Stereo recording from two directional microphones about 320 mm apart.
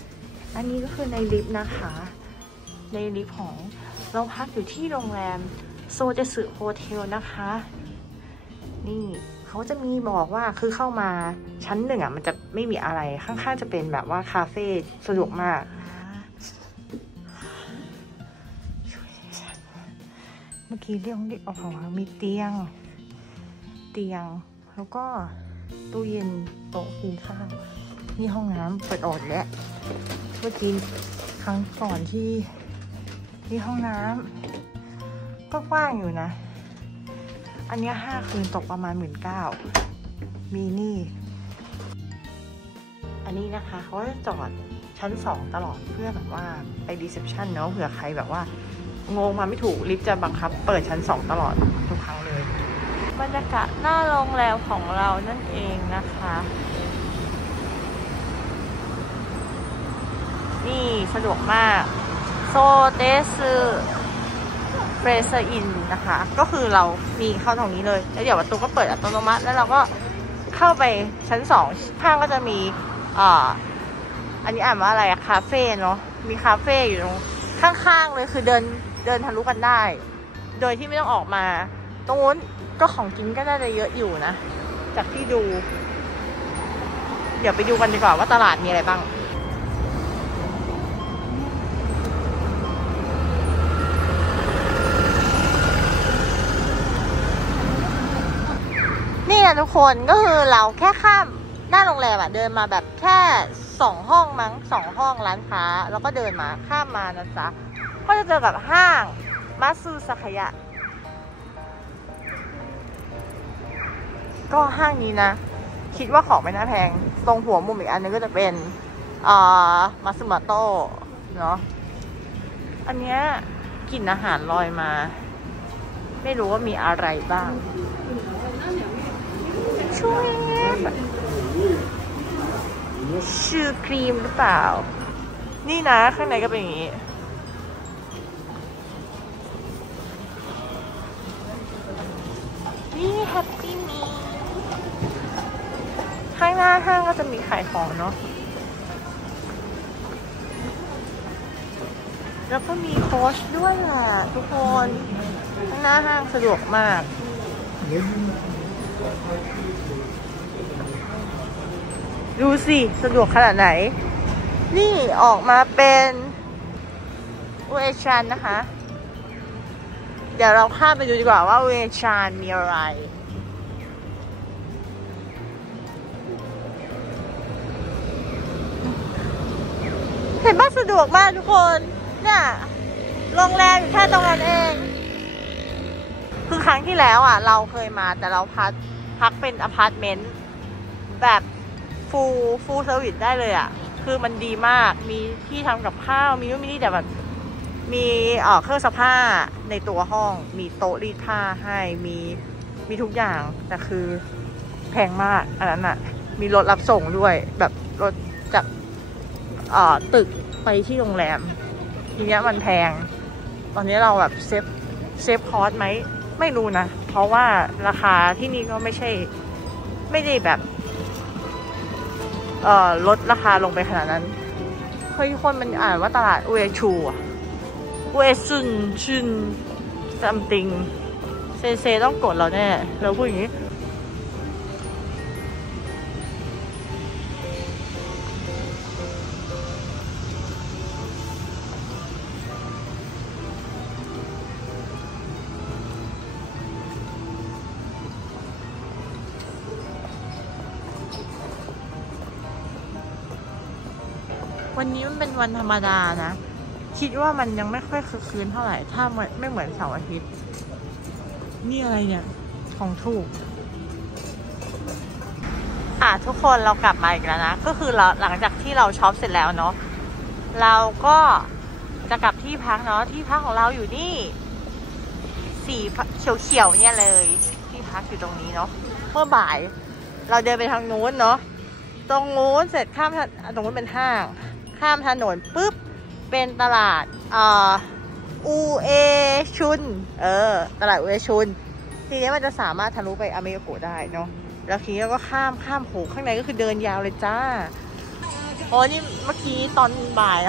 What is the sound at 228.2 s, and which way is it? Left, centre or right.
Speech, centre.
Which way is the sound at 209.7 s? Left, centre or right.
Centre.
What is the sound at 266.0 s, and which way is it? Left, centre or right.
Speech, centre.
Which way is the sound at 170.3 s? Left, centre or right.
Centre.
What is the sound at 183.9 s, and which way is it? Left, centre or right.
Speech, centre.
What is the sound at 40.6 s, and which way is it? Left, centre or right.
Speech, centre.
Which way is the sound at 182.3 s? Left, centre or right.
Centre.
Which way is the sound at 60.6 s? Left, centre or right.
Centre.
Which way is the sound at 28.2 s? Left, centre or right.
Centre.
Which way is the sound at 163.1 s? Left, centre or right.
Centre.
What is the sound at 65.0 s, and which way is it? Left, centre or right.
Speech, centre.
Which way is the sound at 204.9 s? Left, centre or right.
Centre.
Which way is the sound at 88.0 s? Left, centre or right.
Centre.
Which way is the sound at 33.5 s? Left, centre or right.
Centre.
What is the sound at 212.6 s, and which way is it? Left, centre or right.
Speech, centre.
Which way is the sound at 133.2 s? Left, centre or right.
Centre.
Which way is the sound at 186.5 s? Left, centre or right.
Centre.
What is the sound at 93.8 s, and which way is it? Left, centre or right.
Vehicle, centre.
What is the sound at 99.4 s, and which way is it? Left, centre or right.
Speech, centre.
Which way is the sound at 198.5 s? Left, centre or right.
Centre.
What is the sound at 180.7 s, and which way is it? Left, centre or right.
Speech, centre.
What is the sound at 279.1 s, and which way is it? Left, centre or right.
Speech, centre.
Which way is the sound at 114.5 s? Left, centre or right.
Centre.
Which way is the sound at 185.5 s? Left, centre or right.
Right.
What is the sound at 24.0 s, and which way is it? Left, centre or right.
Speech, centre.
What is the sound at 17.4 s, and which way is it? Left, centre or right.
Music, centre.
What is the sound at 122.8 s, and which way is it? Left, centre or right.
Speech, centre.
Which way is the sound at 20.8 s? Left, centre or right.
Centre.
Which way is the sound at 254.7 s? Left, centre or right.
Centre.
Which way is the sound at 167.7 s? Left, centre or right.
Centre.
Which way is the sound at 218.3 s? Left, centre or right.
Right.